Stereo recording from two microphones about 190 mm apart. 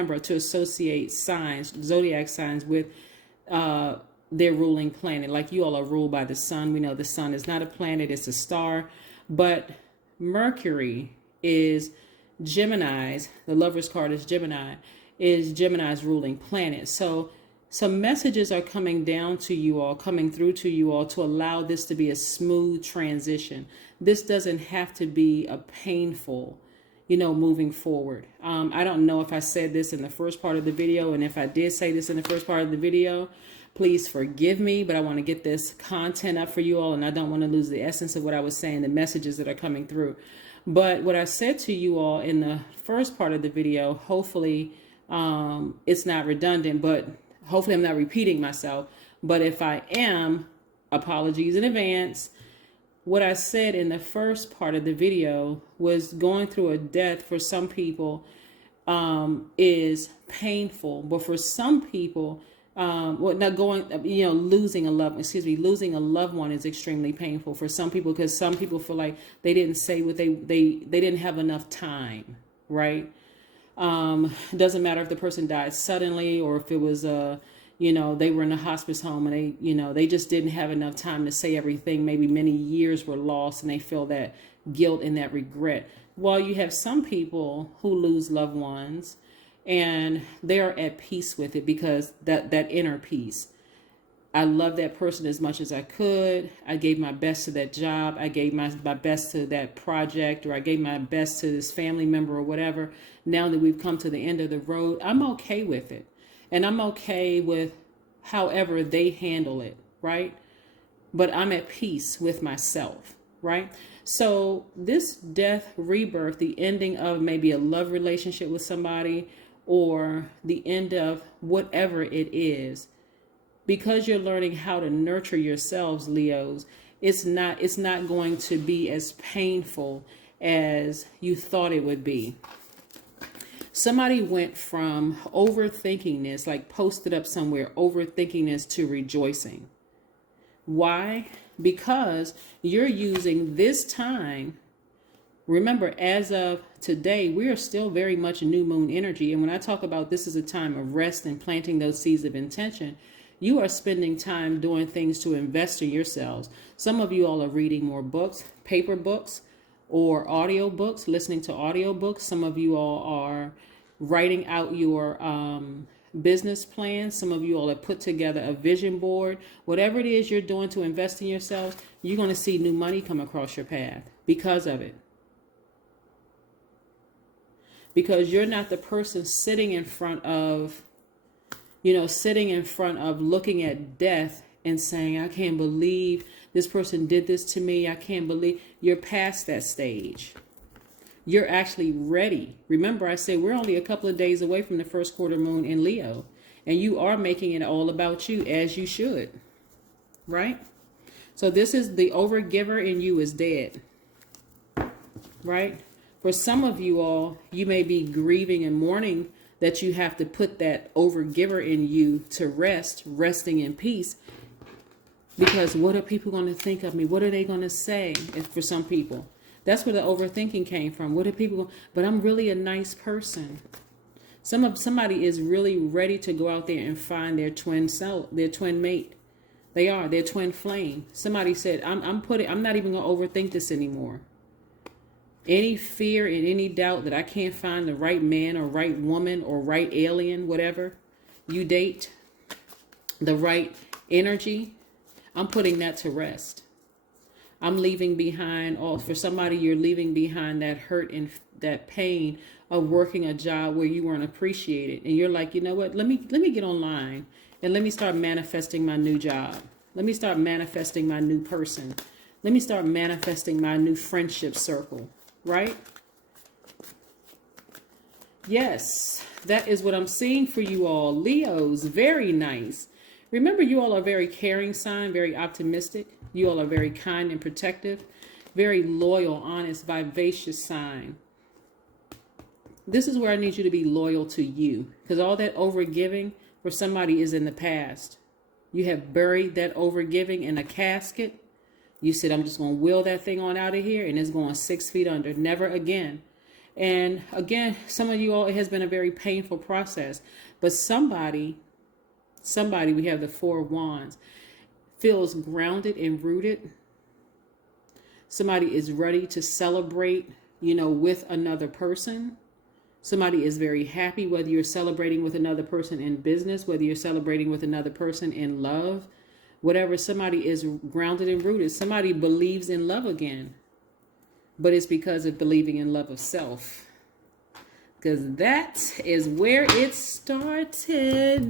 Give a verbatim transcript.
to associate signs, zodiac signs, with uh, their ruling planet. Like you all are ruled by the sun. We know the sun is not a planet, it's a star. But Mercury is Gemini's, the Lover's card is Gemini, is Gemini's ruling planet. So some messages are coming down to you all, coming through to you all to allow this to be a smooth transition. This doesn't have to be a painful, you know, moving forward. Um, I don't know if I said this in the first part of the video, and if I did say this in the first part of the video, please forgive me, but I want to get this content up for you all, and I don't want to lose the essence of what I was saying, the messages that are coming through. But what I said to you all in the first part of the video, hopefully um, it's not redundant, but hopefully I'm not repeating myself. But if I am, apologies in advance. What I said in the first part of the video was going through a death for some people um, is painful, but for some people, um, well, not going, you know, losing a loved, excuse me, losing a loved one is extremely painful for some people, because some people feel like they didn't say what they, they, they didn't have enough time, right? Um, doesn't matter if the person died suddenly or if it was a, you know, they were in a hospice home and they, you know, they just didn't have enough time to say everything. Maybe many years were lost and they feel that guilt and that regret. While you have some people who lose loved ones and they are at peace with it, because that, that inner peace. I love that person as much as I could. I gave my best to that job. I gave my, my best to that project, or I gave my best to this family member or whatever. Now that we've come to the end of the road, I'm okay with it. And I'm okay with however they handle it, right? But I'm at peace with myself, right? So this death, rebirth, the ending of maybe a love relationship with somebody, or the end of whatever it is, because you're learning how to nurture yourselves, Leos, it's not, it's not going to be as painful as you thought it would be. Somebody went from overthinking this, like posted up somewhere, overthinking this, to rejoicing. Why? Because you're using this time. Remember, as of today, we are still very much new moon energy. And when I talk about this is a time of rest and planting those seeds of intention, you are spending time doing things to invest in yourselves. Some of you all are reading more books, paper books, or audio books, listening to audio books. Some of you all are writing out your um, business plan. Some of you all have put together a vision board. Whatever it is you're doing to invest in yourselves, you're going to see new money come across your path because of it. Because you're not the person sitting in front of, you know, sitting in front of looking at death and saying, I can't believe this person did this to me. I can't believe. You're past that stage. You're actually ready. Remember, I said we're only a couple of days away from the first quarter moon in Leo. And you are making it all about you, as you should. Right? So this is the overgiver in you is dead. Right? For some of you all, you may be grieving and mourning that you have to put that overgiver in you to rest, resting in peace. Because what are people going to think of me? What are they going to say? If for some people, that's where the overthinking came from. What are people going? But I'm really a nice person. Some of somebody is really ready to go out there and find their twin self, their twin mate. They are their twin flame. Somebody said, "I'm I'm putting. I'm not even going to overthink this anymore. Any fear and any doubt that I can't find the right man or right woman or right alien, whatever you date, the right energy, I'm putting that to rest. I'm leaving behind all, for somebody, you're leaving behind that hurt and that pain of working a job where you weren't appreciated. And you're like, you know what, let me, let me get online and let me start manifesting my new job. Let me start manifesting my new person. Let me start manifesting my new friendship circle. Right? Yes, that is what I'm seeing for you all. Leos, very nice. Remember, you all are very caring sign, very optimistic. You all are very kind and protective, very loyal, honest, vivacious sign. This is where I need you to be loyal to you, because all that overgiving for somebody is in the past. You have buried that overgiving in a casket. You said, I'm just going to wheel that thing on out of here, and it's going six feet under. Never again. And again, some of you all, it has been a very painful process. But somebody, somebody, we have the Four of Wands, feels grounded and rooted. Somebody is ready to celebrate, you know, with another person. Somebody is very happy, whether you're celebrating with another person in business, whether you're celebrating with another person in love. Whatever, somebody is grounded and rooted. Somebody believes in love again. But it's because of believing in love of self. Because that is where it started.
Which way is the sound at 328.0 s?
50° right (ahead or behind).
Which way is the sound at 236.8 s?
45° right (ahead or behind).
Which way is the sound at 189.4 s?
50° right (ahead or behind).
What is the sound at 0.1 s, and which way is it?
Speech, 40° right (ahead or behind).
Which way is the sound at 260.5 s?
45° right (ahead or behind).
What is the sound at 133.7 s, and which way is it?
A woman's voice, 45° right (ahead or behind).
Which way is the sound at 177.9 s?
40° right (ahead or behind).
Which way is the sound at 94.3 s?
40° right (ahead or behind).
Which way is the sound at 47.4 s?
45° right (ahead or behind).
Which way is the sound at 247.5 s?
45° right (ahead or behind).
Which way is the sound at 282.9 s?
40° right (ahead or behind).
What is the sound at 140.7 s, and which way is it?
Speech, 45° right (ahead or behind).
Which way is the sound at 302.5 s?
45° right (ahead or behind).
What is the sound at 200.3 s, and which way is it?
Speech, 50° right (ahead or behind).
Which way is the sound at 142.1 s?
45° right (ahead or behind).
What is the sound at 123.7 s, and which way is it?
A woman's voice, 40° right (ahead or behind).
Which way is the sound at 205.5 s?
45° right (ahead or behind).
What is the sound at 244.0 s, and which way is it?
Speech, 45° right (ahead or behind).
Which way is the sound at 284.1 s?
40° right (ahead or behind).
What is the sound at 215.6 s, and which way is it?
Speech, 45° right (ahead or behind).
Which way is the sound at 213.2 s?
45° right (ahead or behind).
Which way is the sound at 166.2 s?
40° right (ahead or behind).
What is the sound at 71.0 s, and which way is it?
Speech, 40° right (ahead or behind).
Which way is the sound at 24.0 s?
40° right (ahead or behind).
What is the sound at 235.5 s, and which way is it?
Speech, 45° right (ahead or behind).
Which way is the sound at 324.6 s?
45° right (ahead or behind).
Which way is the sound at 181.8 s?
40° right (ahead or behind).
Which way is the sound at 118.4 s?
40° right (ahead or behind).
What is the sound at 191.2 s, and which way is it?
Speech, 45° right (ahead or behind).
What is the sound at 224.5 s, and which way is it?
Speech, 45° right (ahead or behind).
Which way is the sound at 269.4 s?
40° right (ahead or behind).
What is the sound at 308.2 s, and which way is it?
A woman's voice, 40° right (ahead or behind).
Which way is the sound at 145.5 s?
40° right (ahead or behind).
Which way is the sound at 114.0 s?
40° right (ahead or behind).